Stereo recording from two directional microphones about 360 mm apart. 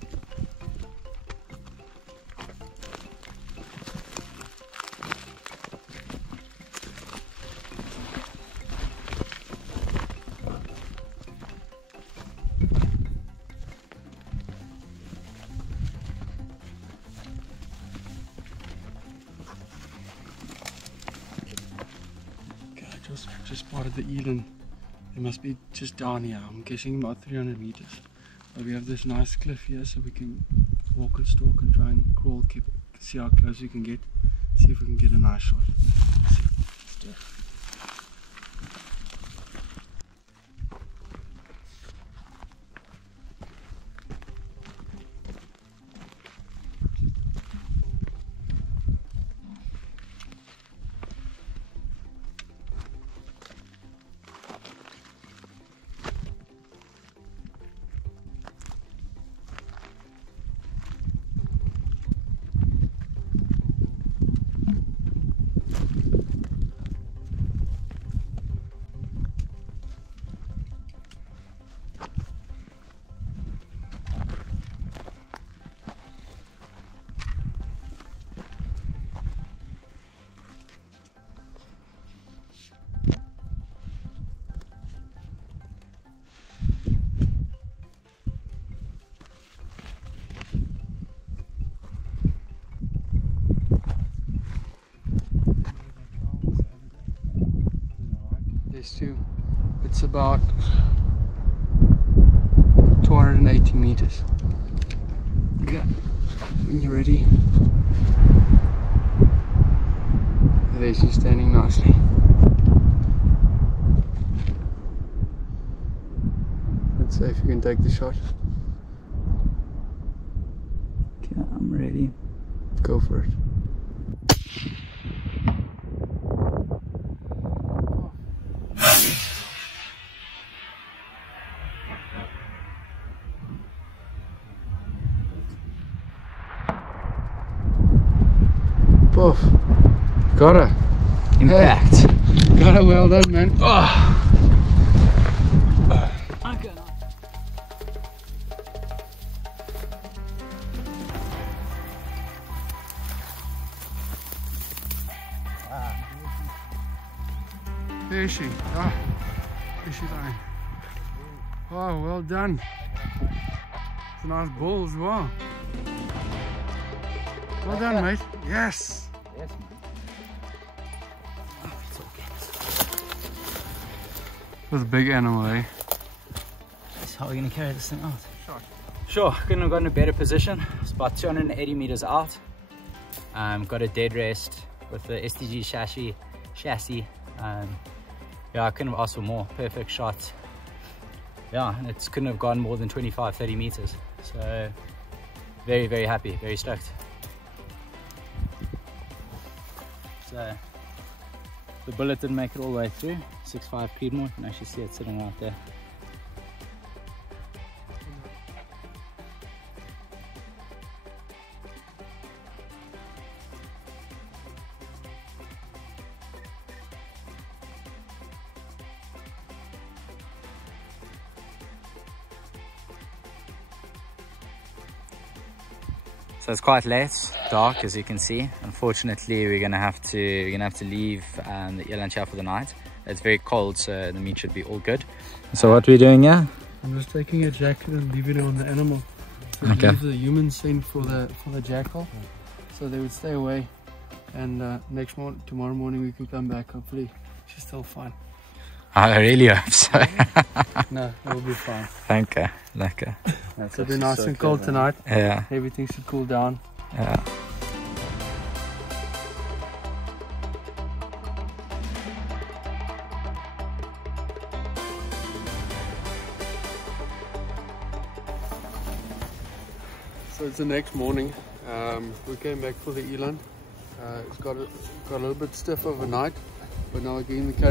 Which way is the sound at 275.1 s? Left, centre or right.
Centre.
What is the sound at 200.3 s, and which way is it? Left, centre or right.
Music, centre.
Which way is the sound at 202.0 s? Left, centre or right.
Centre.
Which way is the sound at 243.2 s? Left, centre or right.
Centre.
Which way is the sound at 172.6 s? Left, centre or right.
Centre.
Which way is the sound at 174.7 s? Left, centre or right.
Centre.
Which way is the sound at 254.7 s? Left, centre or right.
Centre.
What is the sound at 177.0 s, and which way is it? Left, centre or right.
Speech, centre.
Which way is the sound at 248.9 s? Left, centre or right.
Centre.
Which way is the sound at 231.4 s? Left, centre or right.
Centre.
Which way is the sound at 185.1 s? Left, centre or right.
Centre.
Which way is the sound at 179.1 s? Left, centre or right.
Centre.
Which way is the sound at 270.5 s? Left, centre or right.
Centre.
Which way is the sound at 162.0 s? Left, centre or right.
Centre.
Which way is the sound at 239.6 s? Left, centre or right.
Centre.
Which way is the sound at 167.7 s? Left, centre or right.
Centre.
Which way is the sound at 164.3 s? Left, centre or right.
Centre.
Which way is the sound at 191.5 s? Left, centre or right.
Centre.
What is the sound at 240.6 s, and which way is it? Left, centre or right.
Speech, left.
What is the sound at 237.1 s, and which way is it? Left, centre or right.
Speech, left.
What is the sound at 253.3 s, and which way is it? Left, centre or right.
Speech, right.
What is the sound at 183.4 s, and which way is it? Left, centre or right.
Speech, centre.